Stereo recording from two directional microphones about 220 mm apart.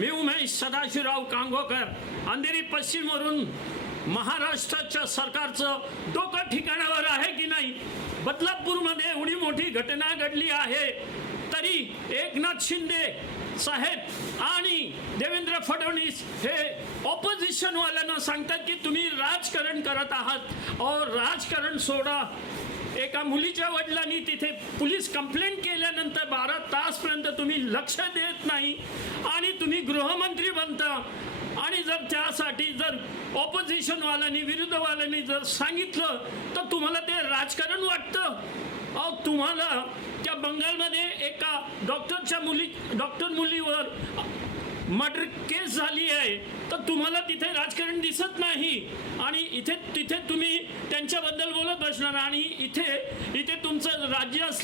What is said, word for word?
मी उमेश सदाशिवराव कांगोकर अंधेरी पश्चिम वरून महाराष्ट्राच्या सरकारचं डोकं ठिकाणावर आहे की नाही? बदलापूरमध्ये एवढी मोठी घटना घडली आहे तरी एकनाथ शिंदे साहेब आणि देवेंद्र फडणवीस हे ऑपोजिशन वाल्यांना सांगतात की तुम्ही राजकारण करत आहात और राजकारण सोडा। एका मुलीच्या वडिलांनी तिथे पोलीस कंप्लेंट केल्यानंतर बारा तासपर्यंत तुम्ही लक्ष देत नाही आणि तुम्ही गृहमंत्री बनता आणि जर त्यासाठी जर ऑपोजिशनवाल्यांनी विरोधवाल्यांनी जर सांगितलं तर तुम्हाला ते राजकारण वाटतं। अहो तुम्हाला त्या बंगालमध्ये एका डॉक्टरच्या मुली डॉक्टर मुलीवर मर्डर केस झाली आहे तर तुम्हाला तिथे राजकारण दिसत नाही आणि इथे तिथे तुम्ही त्यांच्याबद्दल बोलत बसणार आणि इथे इथे तुमचं राज्य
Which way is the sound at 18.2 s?
15° left (ahead or behind).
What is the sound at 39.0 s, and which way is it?
Speech, 15° left (ahead or behind).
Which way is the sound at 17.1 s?
15° left (ahead or behind).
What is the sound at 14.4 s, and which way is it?
A man's voice, 15° left (ahead or behind).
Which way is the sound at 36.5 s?
15° left (ahead or behind).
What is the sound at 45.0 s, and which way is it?
Speech, 15° left (ahead or behind).